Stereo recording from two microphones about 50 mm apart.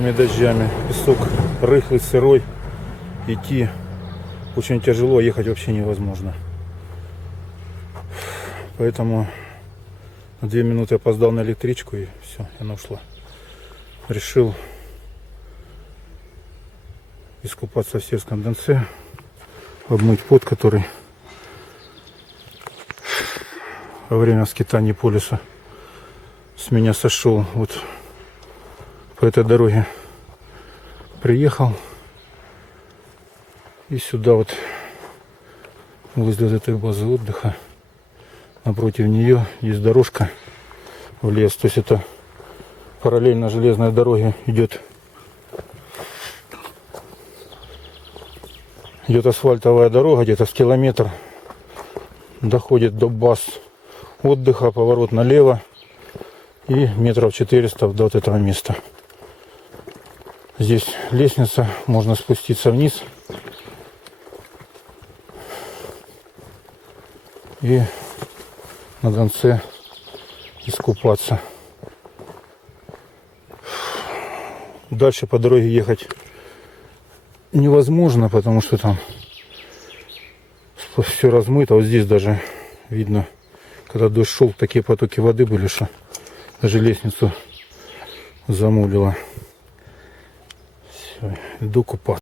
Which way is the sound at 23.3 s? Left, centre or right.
Left.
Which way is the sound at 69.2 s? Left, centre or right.
Left.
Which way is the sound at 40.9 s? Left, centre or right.
Centre.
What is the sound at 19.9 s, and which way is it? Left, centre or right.
Speech, right.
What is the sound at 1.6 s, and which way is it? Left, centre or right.
Speech, centre.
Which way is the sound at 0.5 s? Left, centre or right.
Left.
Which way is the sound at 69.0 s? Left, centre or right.
Centre.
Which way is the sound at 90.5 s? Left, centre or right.
Centre.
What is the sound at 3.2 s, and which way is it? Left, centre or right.
Speech, centre.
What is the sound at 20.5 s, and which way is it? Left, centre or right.
Speech, right.